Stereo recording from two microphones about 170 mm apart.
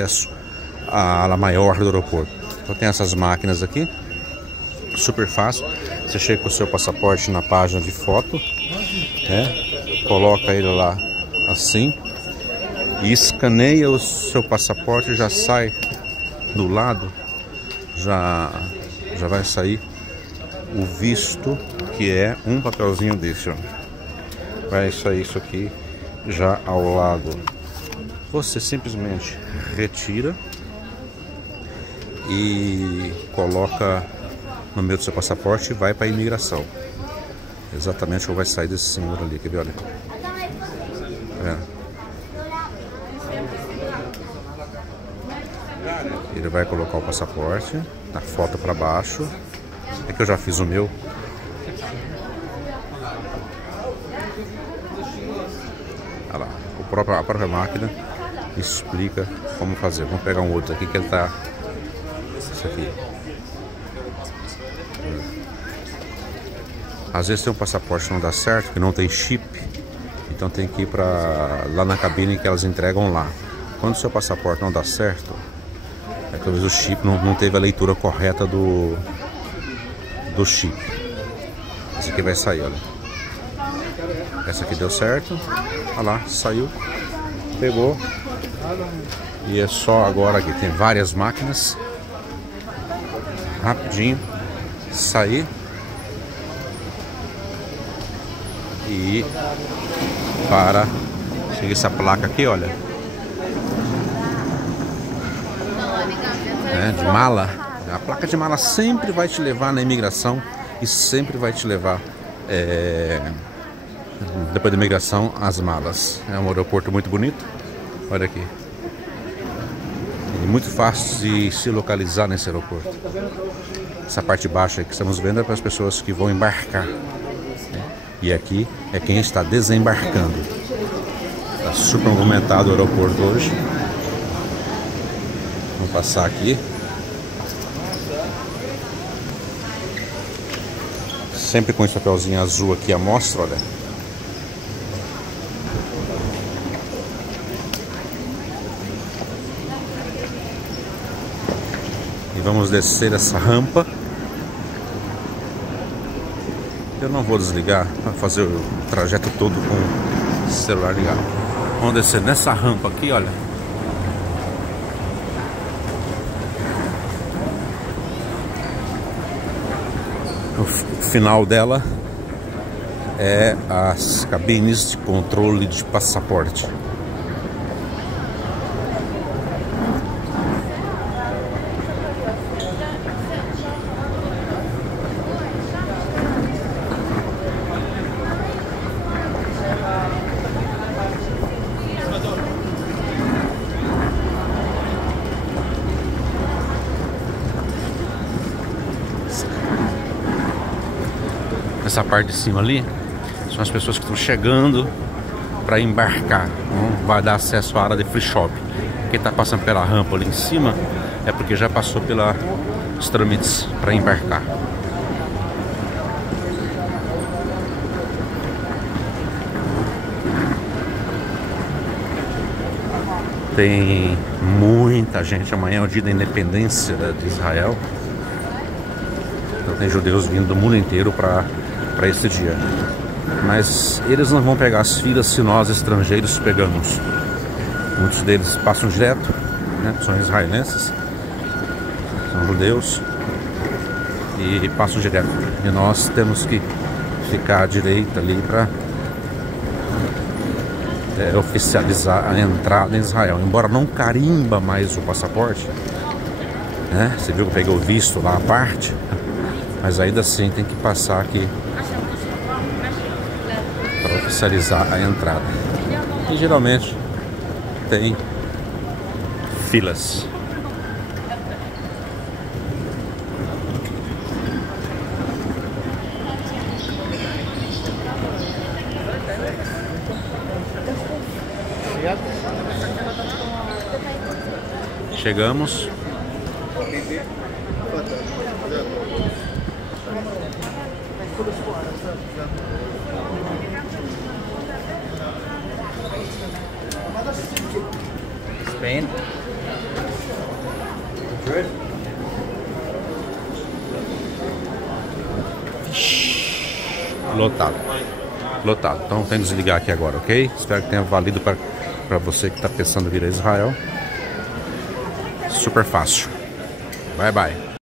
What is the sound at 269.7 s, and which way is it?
Speech, 15° right (ahead or behind).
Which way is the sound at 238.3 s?
15° right (ahead or behind).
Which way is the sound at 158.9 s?
15° right (ahead or behind).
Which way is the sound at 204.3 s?
5° left (ahead or behind).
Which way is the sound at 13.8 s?
15° right (ahead or behind).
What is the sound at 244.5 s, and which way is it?
Speech, 5° right (ahead or behind).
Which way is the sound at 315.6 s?
Centre (ahead or behind).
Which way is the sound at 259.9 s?
15° right (ahead or behind).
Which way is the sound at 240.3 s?
20° right (ahead or behind).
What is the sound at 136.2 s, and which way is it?
Speech, 30° right (ahead or behind).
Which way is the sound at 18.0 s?
10° right (ahead or behind).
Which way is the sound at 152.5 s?
15° right (ahead or behind).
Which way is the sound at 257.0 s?
15° right (ahead or behind).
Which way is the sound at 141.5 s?
20° right (ahead or behind).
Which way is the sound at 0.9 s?
10° right (ahead or behind).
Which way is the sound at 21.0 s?
15° right (ahead or behind).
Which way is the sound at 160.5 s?
Centre (ahead or behind).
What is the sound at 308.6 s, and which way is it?
Speech, 10° right (ahead or behind).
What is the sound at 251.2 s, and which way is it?
Speech, 20° right (ahead or behind).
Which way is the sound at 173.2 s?
20° right (ahead or behind).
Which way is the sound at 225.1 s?
10° right (ahead or behind).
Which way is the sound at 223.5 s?
10° right (ahead or behind).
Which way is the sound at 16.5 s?
15° right (ahead or behind).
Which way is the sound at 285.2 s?
5° right (ahead or behind).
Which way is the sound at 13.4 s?
5° left (ahead or behind).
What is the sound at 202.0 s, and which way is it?
Speech, centre (ahead or behind).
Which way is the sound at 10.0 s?
15° right (ahead or behind).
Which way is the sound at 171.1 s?
15° right (ahead or behind).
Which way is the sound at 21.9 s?
Centre (ahead or behind).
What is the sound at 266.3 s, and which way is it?
Speech, 30° right (ahead or behind).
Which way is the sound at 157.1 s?
15° right (ahead or behind).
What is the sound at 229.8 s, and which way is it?
Speech, 20° right (ahead or behind).